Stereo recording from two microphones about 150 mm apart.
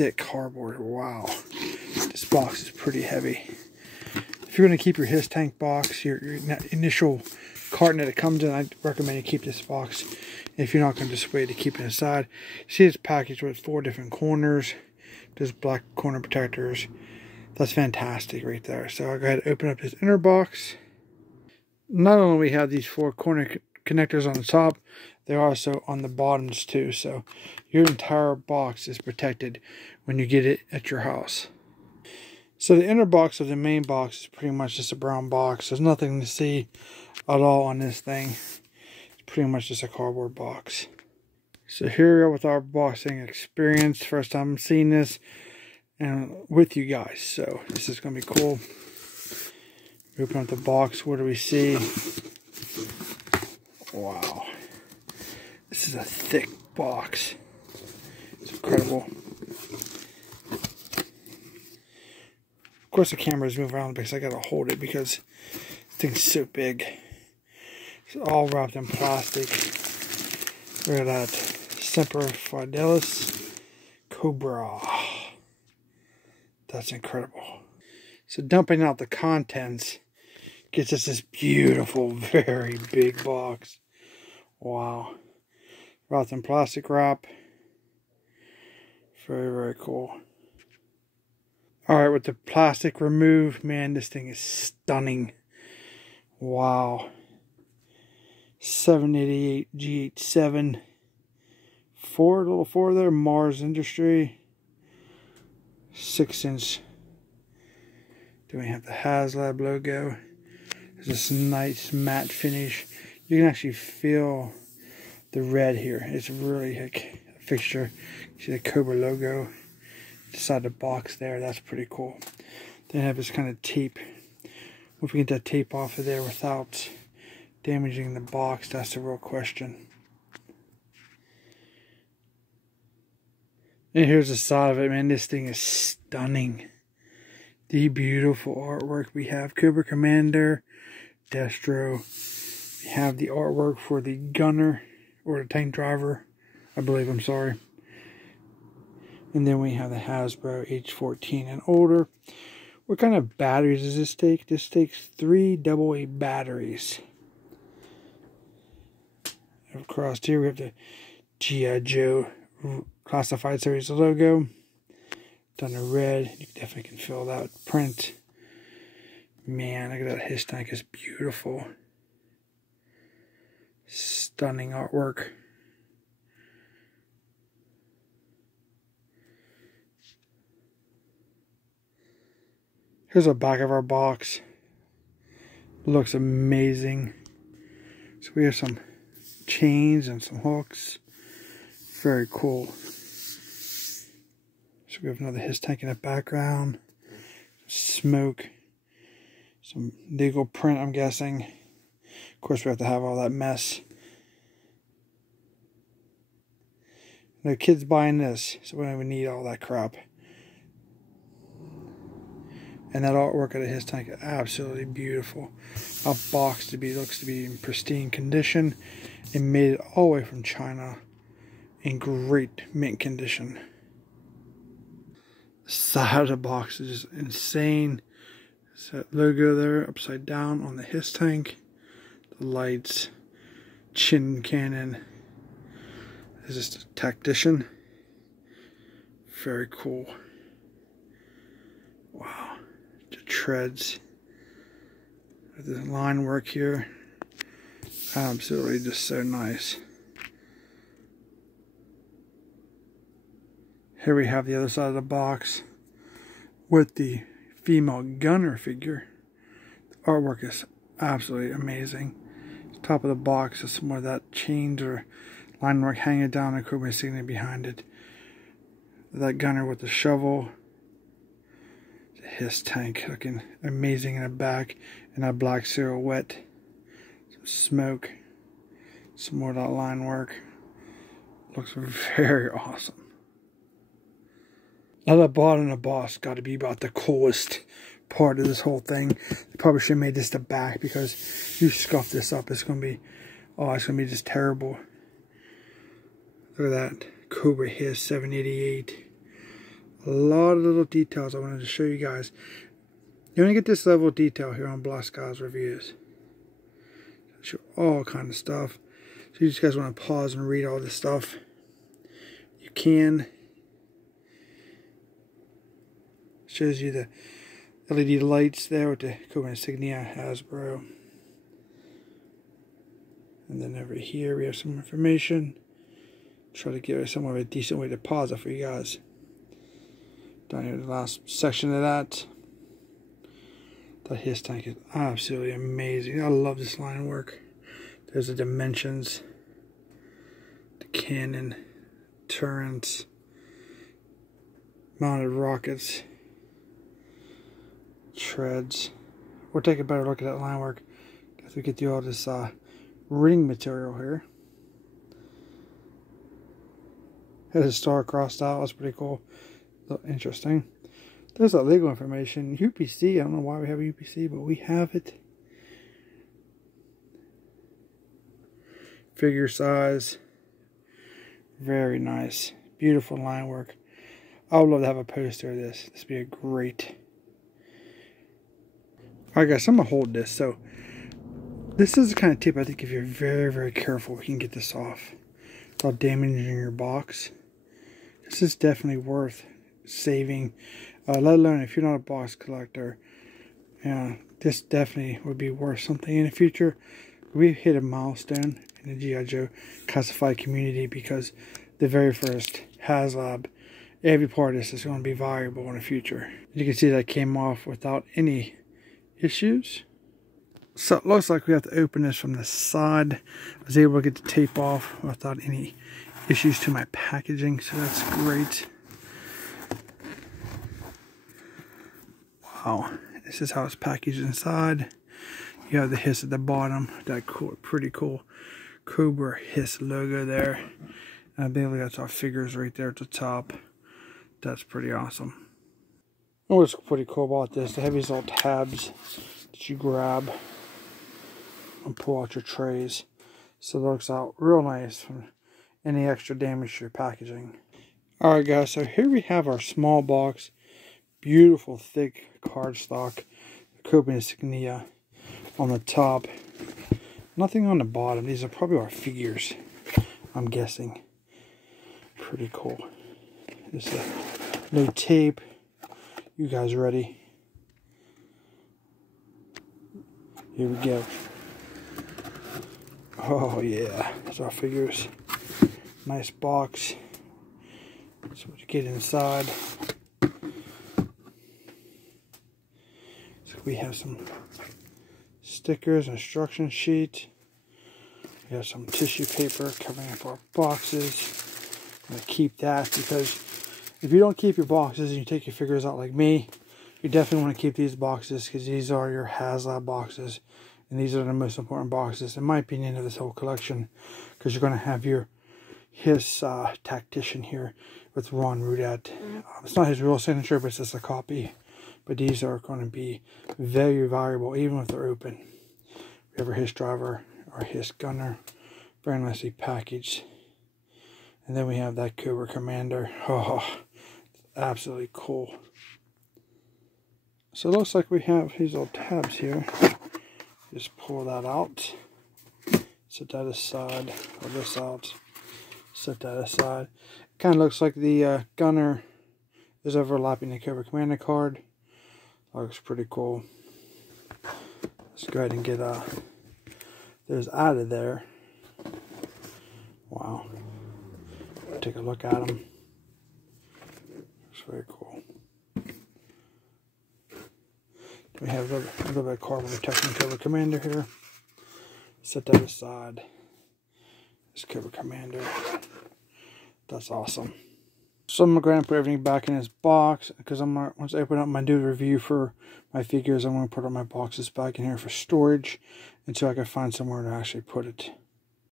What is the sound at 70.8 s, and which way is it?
Speech, 5° left (ahead or behind).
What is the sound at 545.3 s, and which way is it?
Speech, 5° left (ahead or behind).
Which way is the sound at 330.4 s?
Centre (ahead or behind).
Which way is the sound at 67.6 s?
Centre (ahead or behind).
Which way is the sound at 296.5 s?
5° left (ahead or behind).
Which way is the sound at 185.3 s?
10° left (ahead or behind).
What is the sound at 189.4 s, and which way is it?
Speech, 10° left (ahead or behind).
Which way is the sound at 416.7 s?
Centre (ahead or behind).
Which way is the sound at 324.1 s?
Centre (ahead or behind).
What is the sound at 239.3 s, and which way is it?
Speech, centre (ahead or behind).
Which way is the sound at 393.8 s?
Centre (ahead or behind).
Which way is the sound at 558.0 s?
5° left (ahead or behind).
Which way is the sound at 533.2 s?
5° left (ahead or behind).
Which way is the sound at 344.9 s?
Centre (ahead or behind).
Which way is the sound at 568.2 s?
Centre (ahead or behind).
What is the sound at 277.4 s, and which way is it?
Speech, 10° left (ahead or behind).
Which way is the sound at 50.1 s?
Centre (ahead or behind).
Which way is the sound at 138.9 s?
10° left (ahead or behind).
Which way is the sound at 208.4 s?
Centre (ahead or behind).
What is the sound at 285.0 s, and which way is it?
Speech, 10° left (ahead or behind).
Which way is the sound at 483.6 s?
10° left (ahead or behind).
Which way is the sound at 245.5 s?
Centre (ahead or behind).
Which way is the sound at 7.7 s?
10° right (ahead or behind).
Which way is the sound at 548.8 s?
25° left (ahead or behind).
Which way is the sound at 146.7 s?
10° left (ahead or behind).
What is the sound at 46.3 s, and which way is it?
Speech, 5° left (ahead or behind).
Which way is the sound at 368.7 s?
5° left (ahead or behind).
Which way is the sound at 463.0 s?
5° left (ahead or behind).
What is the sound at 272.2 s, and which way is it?
Speech, 10° left (ahead or behind).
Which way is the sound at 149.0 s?
5° left (ahead or behind).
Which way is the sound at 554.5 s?
5° left (ahead or behind).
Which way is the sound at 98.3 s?
5° left (ahead or behind).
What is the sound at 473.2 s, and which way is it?
Speech, 5° left (ahead or behind).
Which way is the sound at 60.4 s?
45° left (ahead or behind).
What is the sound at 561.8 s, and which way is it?
Speech, 15° left (ahead or behind).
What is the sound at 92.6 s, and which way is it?
Speech, 10° left (ahead or behind).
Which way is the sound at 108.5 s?
5° left (ahead or behind).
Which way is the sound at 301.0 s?
5° left (ahead or behind).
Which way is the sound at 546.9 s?
10° left (ahead or behind).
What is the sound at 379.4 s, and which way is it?
Speech, 5° left (ahead or behind).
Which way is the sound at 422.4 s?
5° left (ahead or behind).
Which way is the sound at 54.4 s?
10° left (ahead or behind).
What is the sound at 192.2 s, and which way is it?
Rub, 20° left (ahead or behind).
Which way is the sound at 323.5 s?
Centre (ahead or behind).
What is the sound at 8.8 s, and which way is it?
Speech, 15° right (ahead or behind).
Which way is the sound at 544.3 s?
20° left (ahead or behind).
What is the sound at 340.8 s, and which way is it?
Speech, centre (ahead or behind).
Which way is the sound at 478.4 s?
5° left (ahead or behind).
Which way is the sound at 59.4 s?
25° left (ahead or behind).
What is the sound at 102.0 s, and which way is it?
Speech, 10° left (ahead or behind).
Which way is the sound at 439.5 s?
45° left (ahead or behind).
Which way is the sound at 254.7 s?
10° left (ahead or behind).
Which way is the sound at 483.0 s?
5° left (ahead or behind).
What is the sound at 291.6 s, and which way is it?
Speech, 15° left (ahead or behind).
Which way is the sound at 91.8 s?
5° left (ahead or behind).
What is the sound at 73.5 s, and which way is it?
Gasp, 5° left (ahead or behind).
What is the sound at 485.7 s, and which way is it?
Speech, 5° left (ahead or behind).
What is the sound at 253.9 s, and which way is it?
A man's voice, 10° left (ahead or behind).